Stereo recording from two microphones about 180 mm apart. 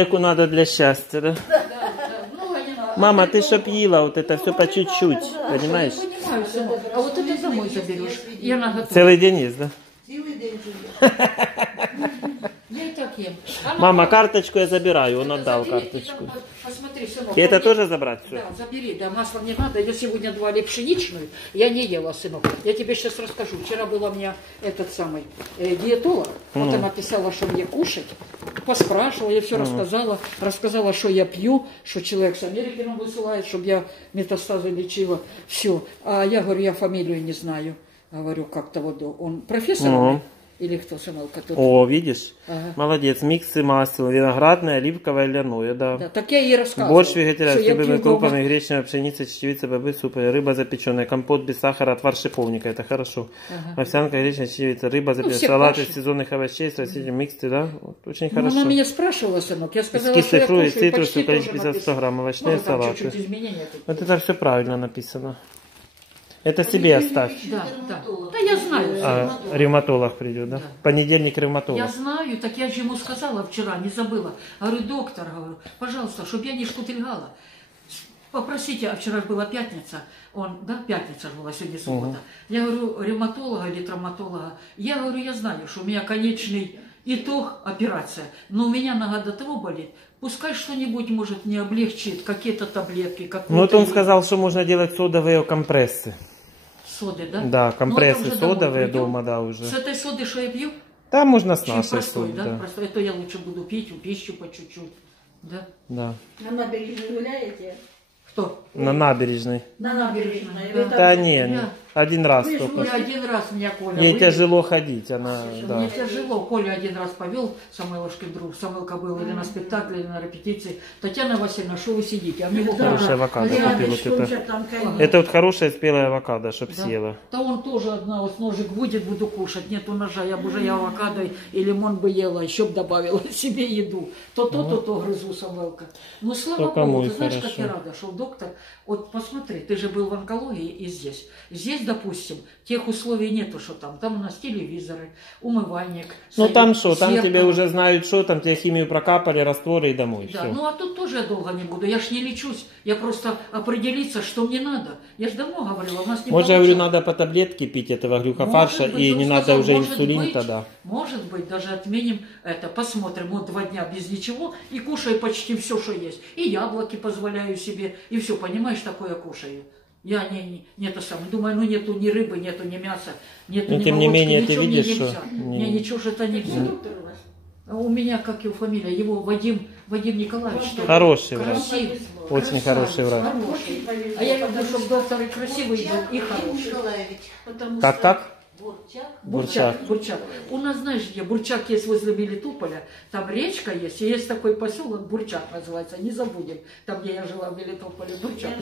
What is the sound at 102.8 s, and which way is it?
Speech, 5° right (ahead or behind).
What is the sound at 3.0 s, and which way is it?
Speech, 25° left (ahead or behind).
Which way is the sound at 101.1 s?
20° left (ahead or behind).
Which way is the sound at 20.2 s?
45° left (ahead or behind).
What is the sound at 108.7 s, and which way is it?
A man's voice, 15° left (ahead or behind).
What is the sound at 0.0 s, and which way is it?
Speech, 25° left (ahead or behind).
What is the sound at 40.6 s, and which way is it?
A woman's voice, 65° left (ahead or behind).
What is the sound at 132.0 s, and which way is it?
Speech, 25° right (ahead or behind).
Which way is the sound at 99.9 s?
5° right (ahead or behind).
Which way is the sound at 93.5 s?
15° left (ahead or behind).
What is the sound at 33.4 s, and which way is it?
A woman's voice, 50° left (ahead or behind).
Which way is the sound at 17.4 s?
20° left (ahead or behind).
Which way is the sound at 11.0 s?
25° left (ahead or behind).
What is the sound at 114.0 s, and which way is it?
A man's voice, 20° left (ahead or behind).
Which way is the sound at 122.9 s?
20° left (ahead or behind).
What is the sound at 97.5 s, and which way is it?
A man's voice, 20° left (ahead or behind).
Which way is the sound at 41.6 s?
15° left (ahead or behind).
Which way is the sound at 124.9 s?
15° left (ahead or behind).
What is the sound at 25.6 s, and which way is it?
Speech, 45° left (ahead or behind).